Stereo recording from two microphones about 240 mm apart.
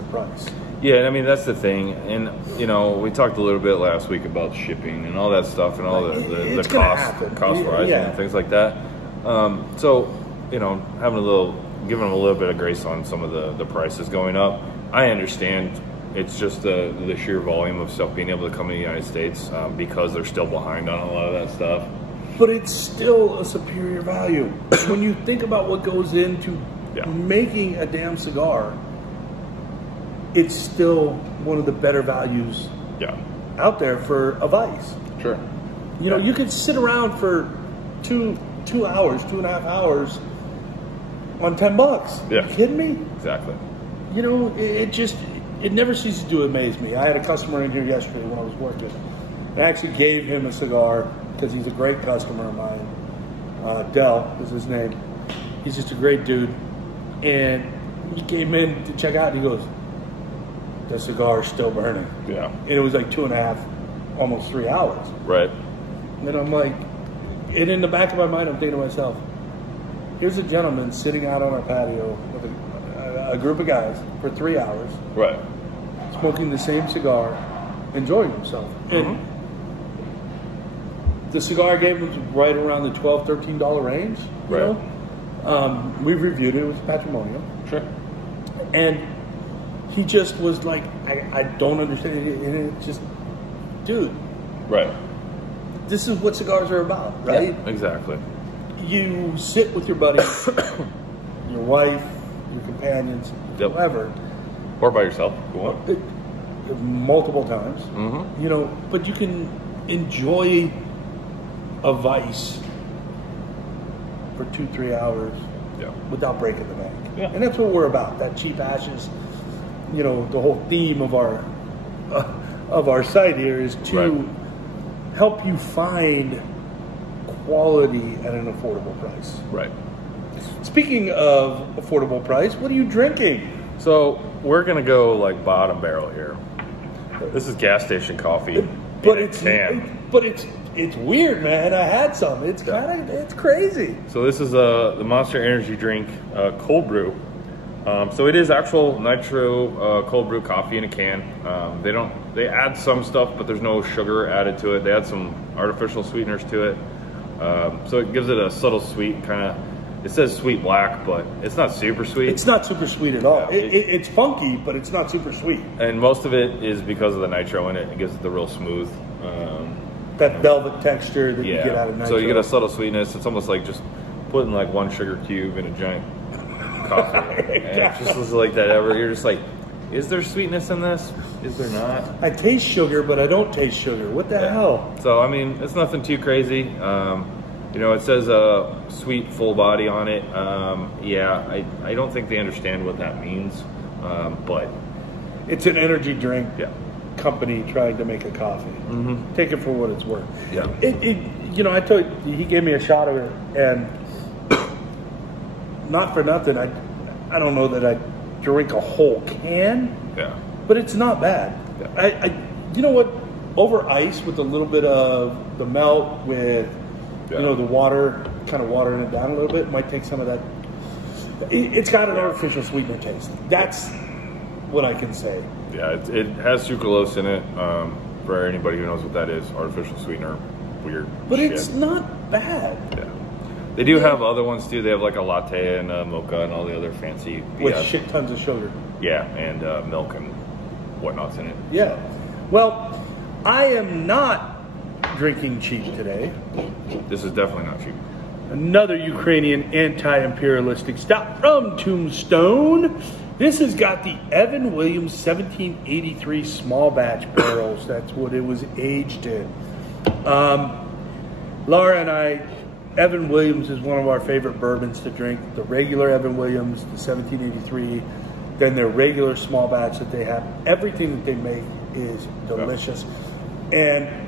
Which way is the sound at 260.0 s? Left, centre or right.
Centre.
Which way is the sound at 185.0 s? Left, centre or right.
Centre.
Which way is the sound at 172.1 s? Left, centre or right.
Centre.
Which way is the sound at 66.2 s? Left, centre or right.
Centre.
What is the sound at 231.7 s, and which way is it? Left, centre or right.
Speech, centre.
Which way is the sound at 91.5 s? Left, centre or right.
Centre.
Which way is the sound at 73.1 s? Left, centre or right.
Centre.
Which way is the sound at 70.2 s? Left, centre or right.
Centre.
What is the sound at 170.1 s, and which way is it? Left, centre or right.
A man's voice, centre.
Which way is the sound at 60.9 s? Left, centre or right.
Centre.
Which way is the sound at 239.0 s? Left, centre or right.
Centre.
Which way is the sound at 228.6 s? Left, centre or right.
Centre.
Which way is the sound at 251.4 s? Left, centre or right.
Centre.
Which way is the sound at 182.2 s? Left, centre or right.
Centre.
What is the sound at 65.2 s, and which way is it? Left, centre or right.
Speech, centre.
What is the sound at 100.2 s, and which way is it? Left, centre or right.
Speech, centre.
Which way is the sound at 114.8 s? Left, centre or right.
Centre.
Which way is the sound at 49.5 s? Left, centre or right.
Centre.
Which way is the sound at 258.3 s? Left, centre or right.
Centre.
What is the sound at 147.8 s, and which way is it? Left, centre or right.
Speech, centre.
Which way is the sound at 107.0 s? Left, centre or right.
Centre.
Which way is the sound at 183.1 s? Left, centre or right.
Centre.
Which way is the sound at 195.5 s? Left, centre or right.
Centre.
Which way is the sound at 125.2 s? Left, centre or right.
Centre.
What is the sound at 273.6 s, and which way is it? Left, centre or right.
Speech, centre.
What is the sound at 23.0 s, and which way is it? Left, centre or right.
Speech, centre.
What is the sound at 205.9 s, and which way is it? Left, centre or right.
A man's voice, centre.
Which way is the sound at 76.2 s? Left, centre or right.
Centre.